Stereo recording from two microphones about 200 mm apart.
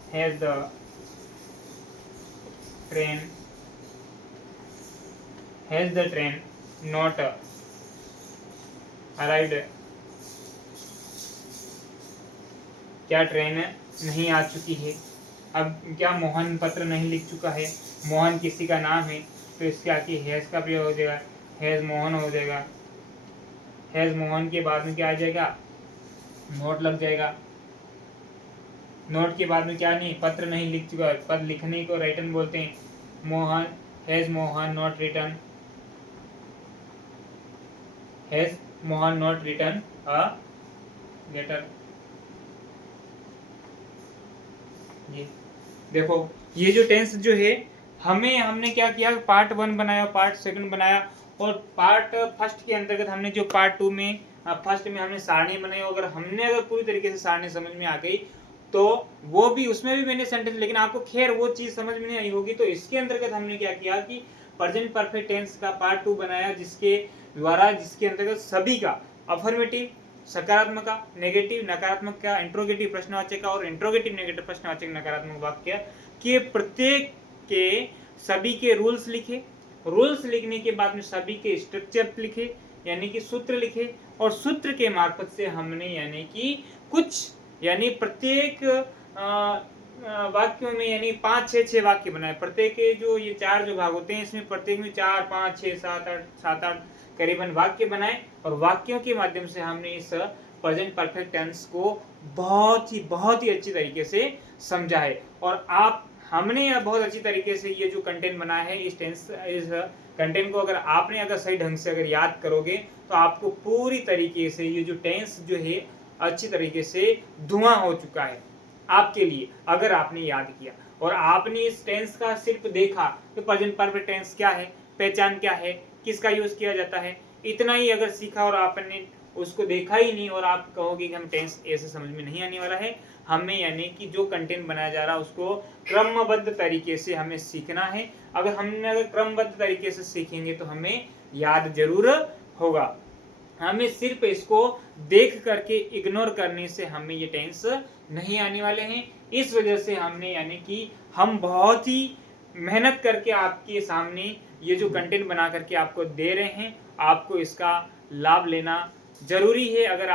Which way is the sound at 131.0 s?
10° right (ahead or behind).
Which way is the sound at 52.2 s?
15° left (ahead or behind).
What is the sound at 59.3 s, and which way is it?
A man's voice, 20° right (ahead or behind).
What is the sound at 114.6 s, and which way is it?
Speech, 10° right (ahead or behind).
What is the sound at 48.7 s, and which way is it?
A man's voice, 25° right (ahead or behind).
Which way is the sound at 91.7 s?
10° right (ahead or behind).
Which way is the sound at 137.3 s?
15° right (ahead or behind).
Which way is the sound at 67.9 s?
20° right (ahead or behind).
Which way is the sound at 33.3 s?
20° right (ahead or behind).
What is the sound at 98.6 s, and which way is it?
A man's voice, 10° right (ahead or behind).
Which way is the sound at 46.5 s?
45° right (ahead or behind).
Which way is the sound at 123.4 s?
10° right (ahead or behind).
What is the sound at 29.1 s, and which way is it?
Speech, 20° right (ahead or behind).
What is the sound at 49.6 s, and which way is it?
Speech, 10° left (ahead or behind).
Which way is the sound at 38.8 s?
25° right (ahead or behind).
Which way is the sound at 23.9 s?
10° right (ahead or behind).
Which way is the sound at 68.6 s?
15° right (ahead or behind).